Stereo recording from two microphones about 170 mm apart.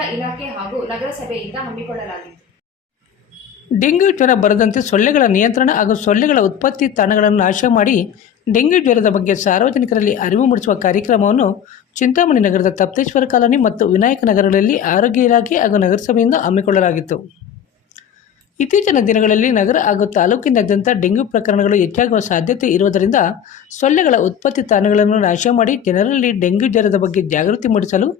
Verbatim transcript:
ಇಲಾಖೆ ಹಾಗೂ ನಗರಸಭೆಯಿಂದ ಹಮ್ಮಿಕೊಳ್ಳಲಾಗಿತ್ತು. ಡೆಂಗ್ಯೂ ಜ್ವರ ಬರದಂತೆ ಸೊಳ್ಳೆಗಳ ನಿಯಂತ್ರಣ ಹಾಗೂ ಸೊಳ್ಳೆಗಳ ಉತ್ಪತ್ತಿ ತಾಣಗಳನ್ನು ನಾಶ ಮಾಡಿ ಡೆಂಗ್ಯೂ ಜ್ವರದ ಬಗ್ಗೆ ಸಾರ್ವಜನಿಕರಲ್ಲಿ ಅರಿವು ಮೂಡಿಸುವ ಕಾರ್ಯಕ್ರಮವನ್ನು ಚಿಂತಾಮಣಿ ನಗರದ ತಪ್ತೇಶ್ವರ ಕಾಲೋನಿ ಮತ್ತು ವಿನಾಯಕ ನಗರಗಳಲ್ಲಿ ಆರೋಗ್ಯ ಇಲಾಖೆ ಹಾಗೂ ನಗರಸಭೆಯಿಂದ ಹಮ್ಮಿಕೊಳ್ಳಲಾಗಿತ್ತು. ಇತ್ತೀಚಿನ ದಿನಗಳಲ್ಲಿ ನಗರ ಹಾಗೂ ತಾಲೂಕಿನಾದ್ಯಂತ ಡೆಂಗ್ಯೂ ಪ್ರಕರಣಗಳು ಹೆಚ್ಚಾಗುವ ಸಾಧ್ಯತೆ ಇರುವುದರಿಂದ ಸೊಳ್ಳೆಗಳ ಉತ್ಪತ್ತಿ ತಾಣಗಳನ್ನು ನಾಶ ಮಾಡಿ ಜನರಲ್ಲಿ ಡೆಂಗ್ಯೂ ಜ್ವರದ ಬಗ್ಗೆ ಜಾಗೃತಿ ಮೂಡಿಸಲು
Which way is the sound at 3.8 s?
50° left (ahead or behind).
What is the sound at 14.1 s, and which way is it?
A woman's voice, 50° left (ahead or behind).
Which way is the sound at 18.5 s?
45° left (ahead or behind).